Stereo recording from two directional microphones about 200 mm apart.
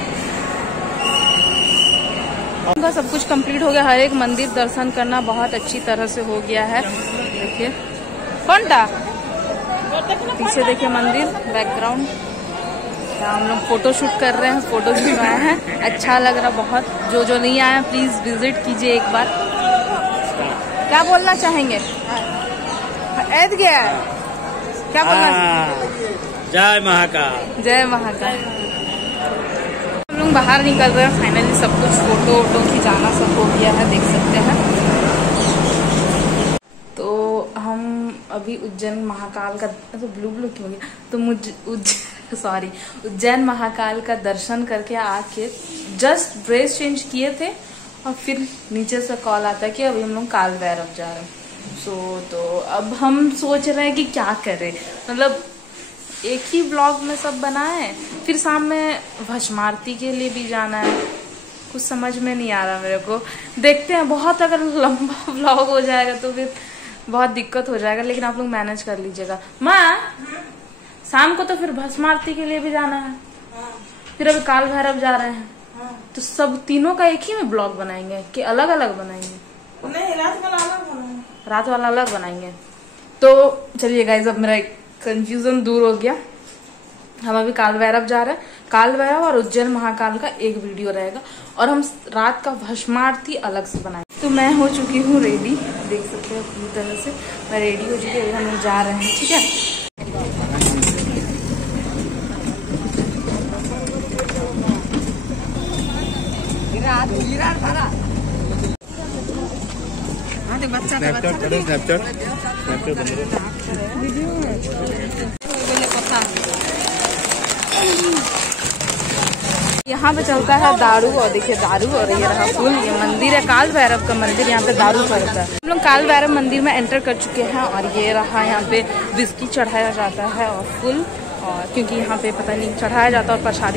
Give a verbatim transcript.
सब कुछ कंप्लीट हो गया, हर एक मंदिर दर्शन करना बहुत अच्छी तरह से हो गया है। देखिए कौन था पीछे, देखिए मंदिर बैकग्राउंड, हम लोग फोटो शूट कर रहे हैं, फोटो खिंचवाए हैं, अच्छा लग रहा बहुत। जो जो नहीं आया प्लीज विजिट कीजिए एक बार। क्या बोलना चाहेंगे? ऐद गया है, क्या बोलना? जय महाकाल, जय महाकाल। हम लोग बाहर निकल रहे हैं, फाइनली सब कुछ फोटो वोटो खिंचाना सब हो गया है, देख सकते हैं। तो हम अभी उज्जैन महाकाल का, तो ब्लू ब्लू क्यों हो गया, तो मुझे उज्जैन सॉरी उज्जैन महाकाल का दर्शन करके आके जस्ट ड्रेस चेंज किए थे और फिर नीचे से कॉल आता है कि अभी हम लोग काल भैरव जा रहे हैं। सो so, तो अब हम सोच रहे हैं कि क्या करें, मतलब एक ही ब्लॉग में सब बनाए, फिर शाम में भस्म आरती के लिए भी जाना है, कुछ समझ में नहीं आ रहा मेरे को। देखते हैं, बहुत अगर लंबा ब्लॉग हो जाएगा तो फिर बहुत दिक्कत हो जाएगा, लेकिन आप लोग मैनेज कर लीजिएगा। माँ शाम को तो फिर भस्म आरती के लिए भी जाना है, फिर अभी काल भैरव जा रहे हैं, तो सब तीनों का एक ही में ब्लॉग बनाएंगे कि अलग अलग बनाएंगे? नहीं, रात वाला अलग बनाएंगे। रात वाला अलग बनाएंगे। तो चलिए गाइज, अब मेरा कंफ्यूजन दूर हो गया। हम अभी काल भैरव जा रहे हैं, काल भैरव और उज्जैन महाकाल का एक वीडियो रहेगा, और हम रात का भस्म आरती अलग से बनाएंगे। तो मैं हो चुकी हूँ रेडी, देख सकते हैं पूरी तरह से मैं रेडी हो चुकी हूँ, हम जा रहे हैं, ठीक है। यहाँ पे चलता है दारू, और देखिए दारू, और ये रहा फूल। ये मंदिर है काल भैरव का मंदिर, यहाँ पे दारू चढ़ता है। हम लोग काल भैरव मंदिर में एंटर कर चुके हैं, और ये रहा यहाँ पे विस्की चढ़ाया जाता है और फूल, और क्योंकि यहाँ पे पता नहीं चढ़ाया जाता और प्रसादी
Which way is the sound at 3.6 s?
Centre (ahead or behind).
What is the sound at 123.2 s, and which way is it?
A woman's voice, 5° left (ahead or behind).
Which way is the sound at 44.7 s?
Centre (ahead or behind).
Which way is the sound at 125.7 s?
Centre (ahead or behind).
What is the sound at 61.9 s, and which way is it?
A woman's voice, 5° left (ahead or behind).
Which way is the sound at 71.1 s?
5° right (ahead or behind).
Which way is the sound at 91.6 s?
Centre (ahead or behind).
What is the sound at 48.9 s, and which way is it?
A woman's voice, centre (ahead or behind).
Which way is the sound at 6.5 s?
Centre (ahead or behind).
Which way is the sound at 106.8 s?
60° left (ahead or behind).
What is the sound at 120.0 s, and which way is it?
Speech, 10° left (ahead or behind).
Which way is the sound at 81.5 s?
Centre (ahead or behind).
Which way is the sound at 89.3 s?
Centre (ahead or behind).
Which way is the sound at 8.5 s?
Centre (ahead or behind).